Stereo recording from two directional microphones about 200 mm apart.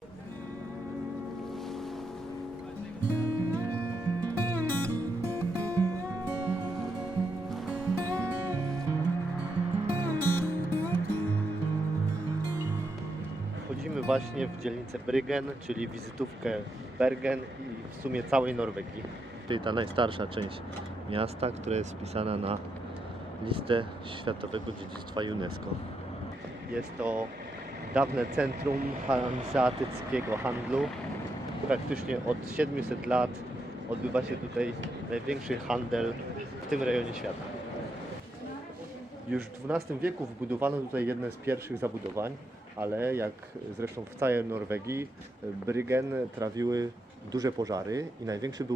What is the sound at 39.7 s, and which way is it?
Speech, 5° right (ahead or behind).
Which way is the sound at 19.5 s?
25° right (ahead or behind).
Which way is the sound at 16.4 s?
5° right (ahead or behind).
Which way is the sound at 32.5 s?
5° right (ahead or behind).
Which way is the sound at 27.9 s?
5° right (ahead or behind).